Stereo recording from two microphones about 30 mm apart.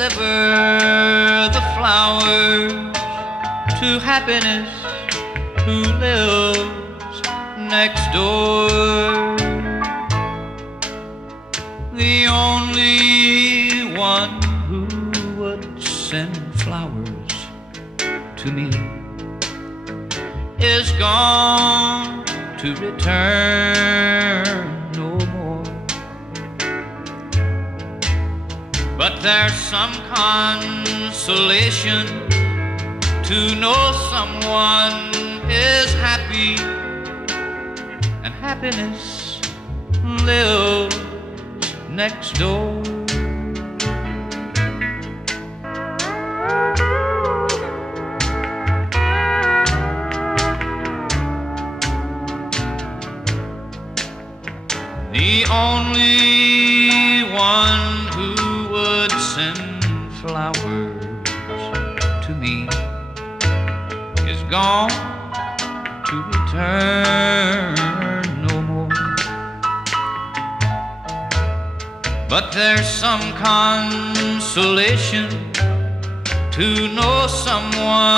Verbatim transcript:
Deliver the flowers to happiness who lives next door. The only one who would send flowers to me is gone to return no more. But there's some consolation to know someone is happy, and happiness lives next door. The only one who would send flowers to me is gone to return no more. But there's some consolation to know someone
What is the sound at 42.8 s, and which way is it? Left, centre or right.
Music, centre.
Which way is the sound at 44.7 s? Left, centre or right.
Centre.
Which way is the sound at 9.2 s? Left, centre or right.
Right.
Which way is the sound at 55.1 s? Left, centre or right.
Centre.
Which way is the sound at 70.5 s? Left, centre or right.
Centre.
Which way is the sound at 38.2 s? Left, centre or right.
Right.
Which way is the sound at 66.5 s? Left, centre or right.
Centre.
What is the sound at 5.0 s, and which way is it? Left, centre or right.
Music, right.